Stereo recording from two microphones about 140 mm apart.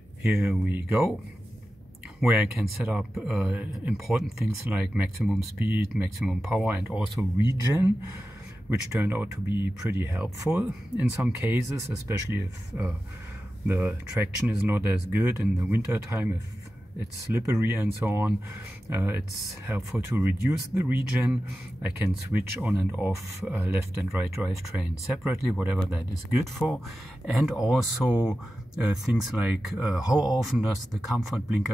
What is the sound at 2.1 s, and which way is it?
Speech, 5° right (ahead or behind).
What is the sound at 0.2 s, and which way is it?
Speech, 15° right (ahead or behind).